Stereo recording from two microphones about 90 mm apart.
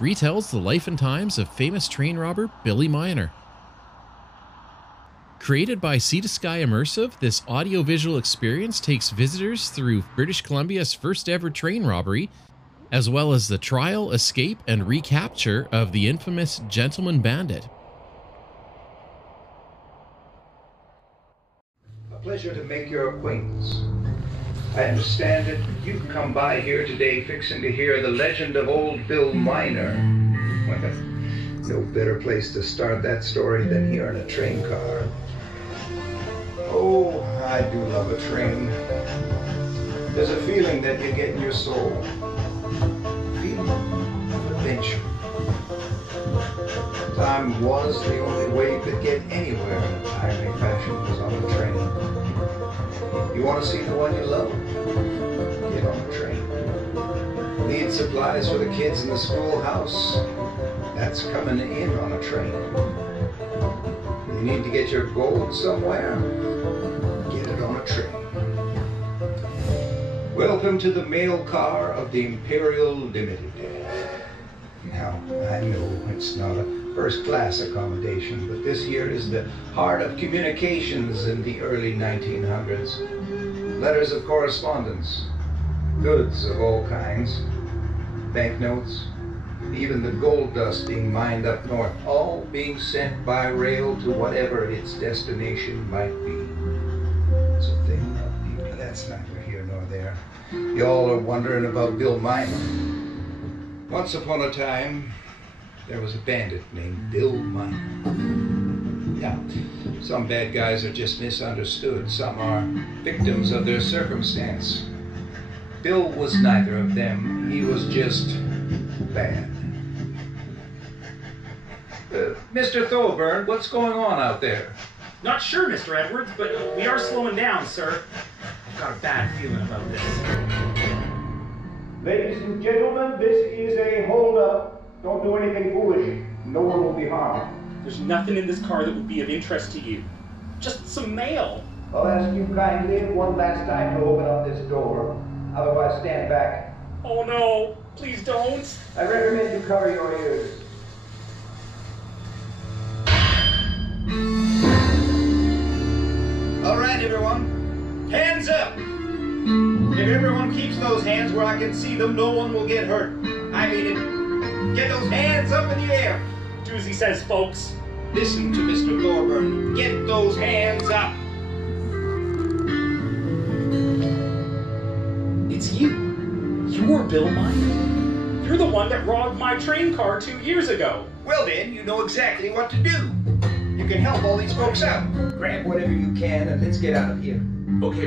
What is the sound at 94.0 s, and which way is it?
Speech, 10° left (ahead or behind).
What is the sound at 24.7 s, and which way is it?
Speech, 15° left (ahead or behind).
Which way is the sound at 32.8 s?
15° left (ahead or behind).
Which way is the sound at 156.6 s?
25° left (ahead or behind).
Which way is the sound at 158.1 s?
25° left (ahead or behind).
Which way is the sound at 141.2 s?
20° left (ahead or behind).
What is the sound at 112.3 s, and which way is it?
Speech, 15° left (ahead or behind).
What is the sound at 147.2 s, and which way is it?
Speech, 20° left (ahead or behind).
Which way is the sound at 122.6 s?
20° left (ahead or behind).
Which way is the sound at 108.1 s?
15° left (ahead or behind).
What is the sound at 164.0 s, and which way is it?
Music, 5° left (ahead or behind).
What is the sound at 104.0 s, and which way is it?
Speech, 25° left (ahead or behind).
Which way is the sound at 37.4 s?
15° left (ahead or behind).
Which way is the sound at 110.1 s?
20° left (ahead or behind).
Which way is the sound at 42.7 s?
15° left (ahead or behind).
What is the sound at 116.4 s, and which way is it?
Speech, 15° left (ahead or behind).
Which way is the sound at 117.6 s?
20° left (ahead or behind).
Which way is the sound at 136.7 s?
15° left (ahead or behind).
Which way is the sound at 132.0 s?
25° left (ahead or behind).